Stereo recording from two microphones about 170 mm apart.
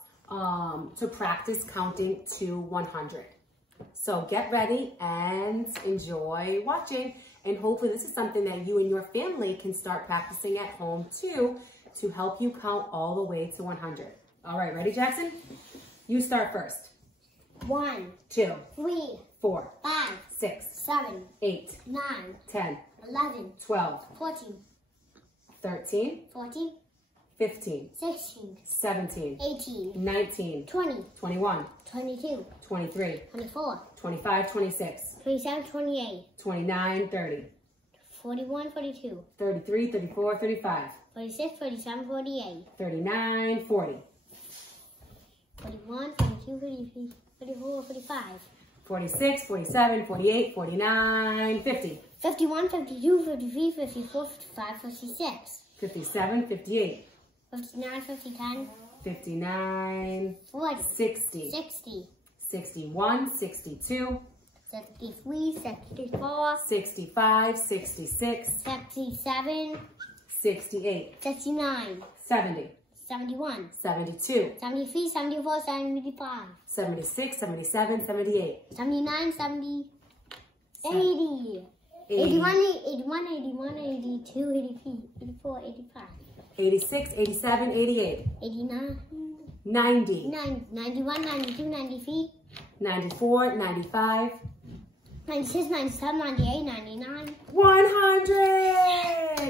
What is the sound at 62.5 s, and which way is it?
A woman's voice, 15° left (ahead or behind).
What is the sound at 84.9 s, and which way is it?
A child's voice, 5° left (ahead or behind).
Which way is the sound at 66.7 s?
15° left (ahead or behind).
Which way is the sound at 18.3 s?
10° left (ahead or behind).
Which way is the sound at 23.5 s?
15° left (ahead or behind).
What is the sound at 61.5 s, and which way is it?
A child's voice, centre (ahead or behind).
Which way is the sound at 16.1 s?
15° left (ahead or behind).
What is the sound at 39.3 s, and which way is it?
Speech, 15° left (ahead or behind).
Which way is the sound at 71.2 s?
Centre (ahead or behind).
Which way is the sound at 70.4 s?
10° left (ahead or behind).